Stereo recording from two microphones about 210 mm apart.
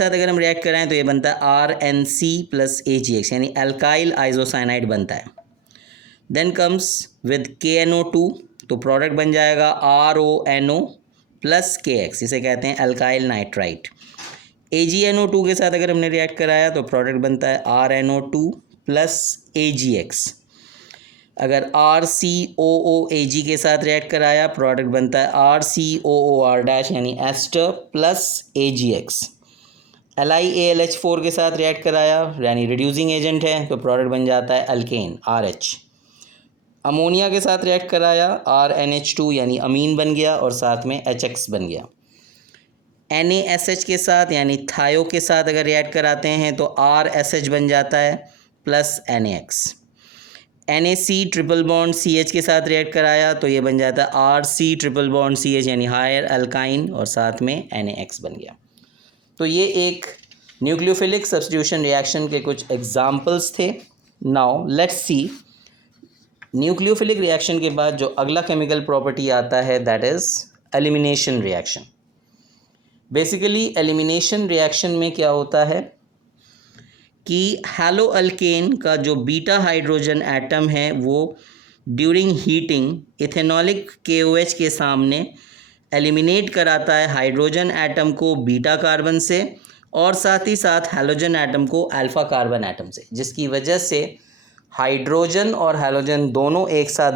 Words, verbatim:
साथ अगर हम रिएक्ट कराएं तो ये बनता है are N C plus A ji x, यानी एल्काइल आइसोसाइनाइड बनता है। देन कम्स विद के एन ओ टू, तो प्रोडक्ट बन जाएगा R O N O plus के एक्स, इसे कहते हैं एल्काइल नाइट्राइट। ए जी एन ओ टू के साथ अगर हमने रिएक्ट कराया तो प्रोडक्ट बनता है are N O two plus A ji x. अगर आर सी ओ ओ ए जी के साथ रिएक्ट कराया प्रोडक्ट बनता है आर सी ओ ओ आर डैश यानी ester plus A ji x. L I A L H four के साथ रिएक्ट कराया यानी रिड्यूसिंग एजेंट है तो प्रोडक्ट बन जाता है अल्केन आर एच। अमोनिया के साथ रिएक्ट कराया आर एन एच टू यानी अमीन बन गया और साथ में एच एक्स बन गया। एन ए एस एच के साथ यानी थायो के साथ अगर रिएक्ट कराते हैं तो आर एस एच बन जाता है plus N A x. N A C triple bond C H के साथ रिएक्ट कराया तो ये बन जाता है R C triple bond C H यानी हायर अल्काइन और साथ में एन ए एक्स बन गया। तो ये एक न्यूक्लियोफिलिक सब्स्टिट्यूशन रिएक्शन के कुछ एग्जाम्पल्स थे। Now let's see nucleophilic reaction के बाद जो अगला केमिकल प्रॉपर्टी आता है that is elimination reaction. Basically elimination reaction में क्या होता है कि हैलो अल्केन का जो बीटा हाइड्रोजन एटम है वो ड्यूरिंग हीटिंग इथेनॉलिक के ओ एच के सामने एलिमिनेट कराता है हाइड्रोजन एटम को बीटा कार्बन से और साथ ही साथ हैलोजन एटम को अल्फ़ा कार्बन एटम से, जिसकी वजह से हाइड्रोजन और हैलोजन दोनों एक साथ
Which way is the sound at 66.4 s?
15° right (ahead or behind).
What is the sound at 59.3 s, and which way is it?
Speech, 20° right (ahead or behind).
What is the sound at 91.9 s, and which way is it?
Speech, 30° right (ahead or behind).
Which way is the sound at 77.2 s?
55° right (ahead or behind).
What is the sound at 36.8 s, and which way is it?
Speech, 40° right (ahead or behind).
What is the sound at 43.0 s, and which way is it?
Speech, 50° right (ahead or behind).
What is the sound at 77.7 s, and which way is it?
Speech, 55° right (ahead or behind).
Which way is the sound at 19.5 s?
55° right (ahead or behind).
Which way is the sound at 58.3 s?
30° right (ahead or behind).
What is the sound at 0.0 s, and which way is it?
Speech, 55° right (ahead or behind).